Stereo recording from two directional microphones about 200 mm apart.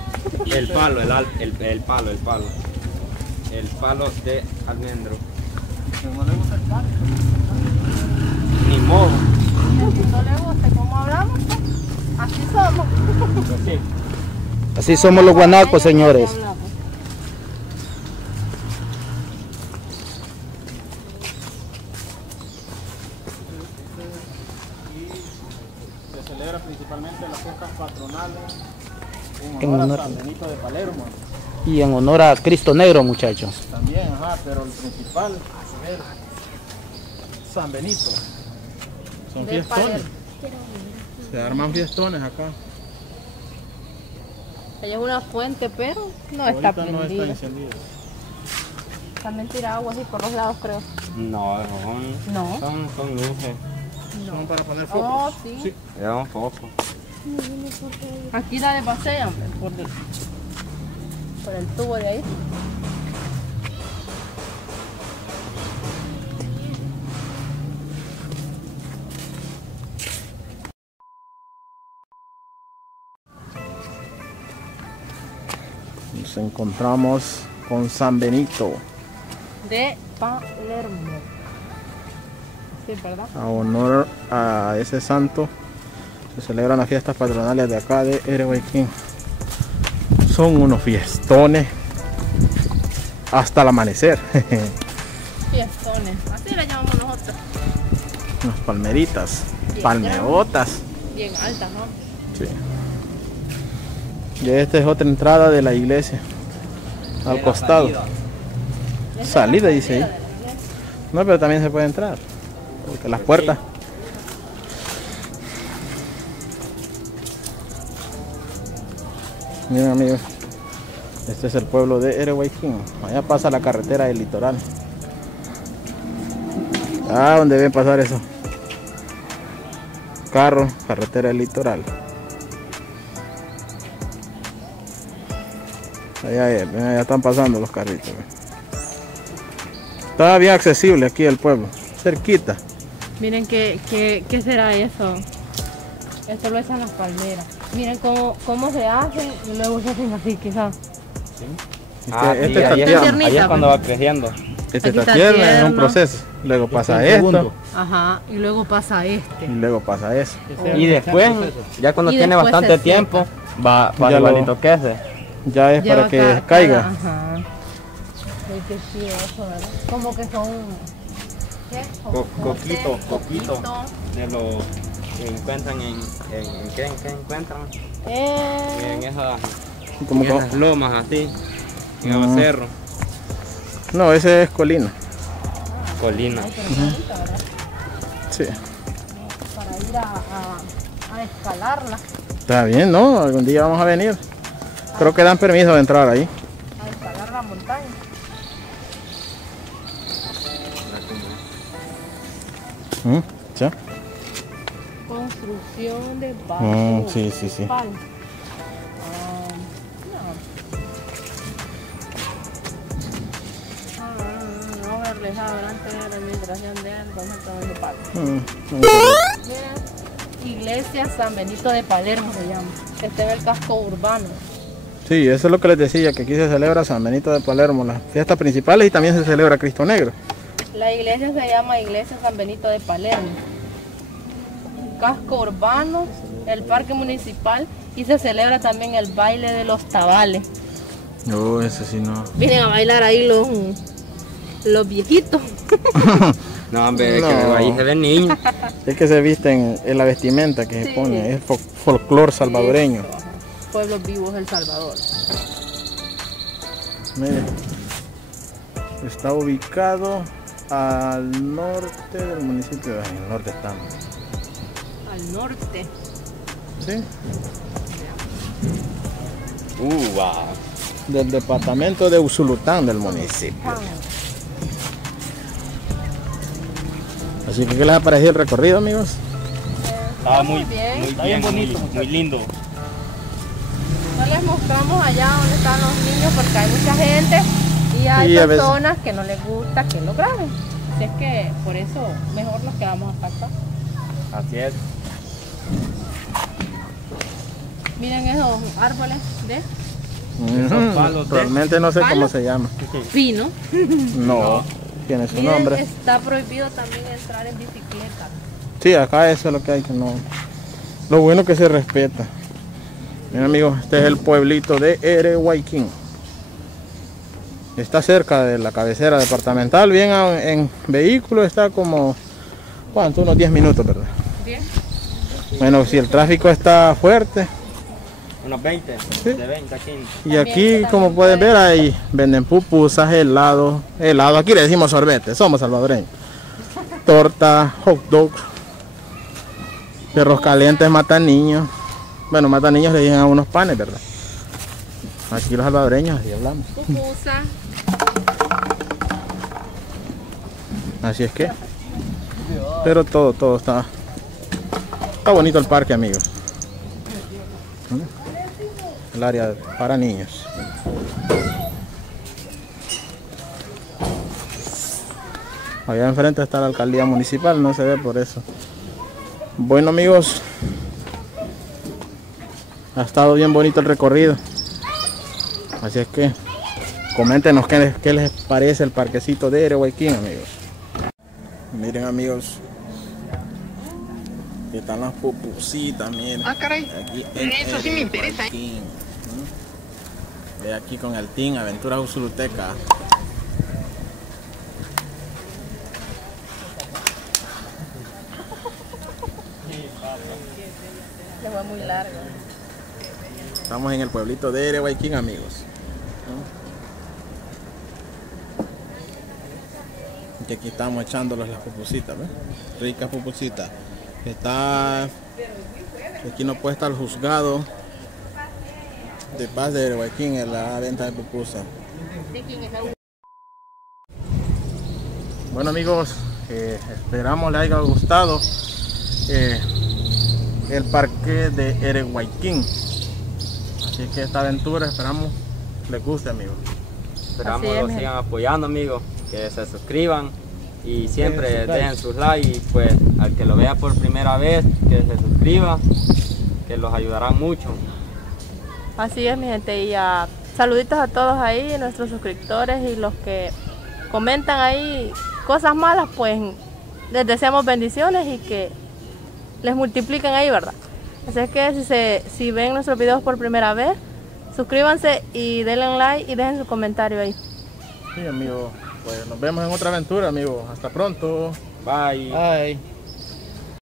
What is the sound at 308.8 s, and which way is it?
Speech, 10° right (ahead or behind).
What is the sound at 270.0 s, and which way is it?
Speech, 35° right (ahead or behind).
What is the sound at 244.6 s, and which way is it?
Speech, 55° right (ahead or behind).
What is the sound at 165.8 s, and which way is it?
A man's voice, 45° right (ahead or behind).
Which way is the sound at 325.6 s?
5° right (ahead or behind).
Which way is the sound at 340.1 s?
25° right (ahead or behind).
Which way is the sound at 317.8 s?
10° right (ahead or behind).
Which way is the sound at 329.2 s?
10° right (ahead or behind).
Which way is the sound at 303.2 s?
60° right (ahead or behind).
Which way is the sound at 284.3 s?
25° right (ahead or behind).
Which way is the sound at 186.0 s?
45° right (ahead or behind).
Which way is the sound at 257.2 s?
5° right (ahead or behind).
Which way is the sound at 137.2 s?
15° right (ahead or behind).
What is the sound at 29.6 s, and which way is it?
Speech, 15° right (ahead or behind).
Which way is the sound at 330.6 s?
10° right (ahead or behind).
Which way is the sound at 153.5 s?
30° left (ahead or behind).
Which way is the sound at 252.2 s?
Centre (ahead or behind).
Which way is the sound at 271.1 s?
20° right (ahead or behind).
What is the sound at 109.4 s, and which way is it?
Speech, 10° right (ahead or behind).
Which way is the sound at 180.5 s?
60° right (ahead or behind).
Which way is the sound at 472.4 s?
35° right (ahead or behind).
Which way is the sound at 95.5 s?
25° right (ahead or behind).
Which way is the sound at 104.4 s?
5° right (ahead or behind).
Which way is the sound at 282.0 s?
50° right (ahead or behind).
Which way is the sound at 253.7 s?
35° right (ahead or behind).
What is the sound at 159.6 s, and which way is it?
A man's voice, 10° right (ahead or behind).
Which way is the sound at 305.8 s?
50° right (ahead or behind).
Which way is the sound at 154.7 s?
10° right (ahead or behind).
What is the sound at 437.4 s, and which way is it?
Speech, 10° right (ahead or behind).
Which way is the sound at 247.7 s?
55° right (ahead or behind).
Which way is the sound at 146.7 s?
45° right (ahead or behind).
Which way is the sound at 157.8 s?
60° right (ahead or behind).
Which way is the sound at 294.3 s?
15° right (ahead or behind).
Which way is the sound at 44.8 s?
25° left (ahead or behind).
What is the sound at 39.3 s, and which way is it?
Speech, 60° right (ahead or behind).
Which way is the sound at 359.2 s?
5° right (ahead or behind).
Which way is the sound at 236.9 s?
40° right (ahead or behind).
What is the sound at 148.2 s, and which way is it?
Speech, 30° right (ahead or behind).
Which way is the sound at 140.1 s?
10° right (ahead or behind).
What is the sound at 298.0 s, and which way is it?
Speech, 45° right (ahead or behind).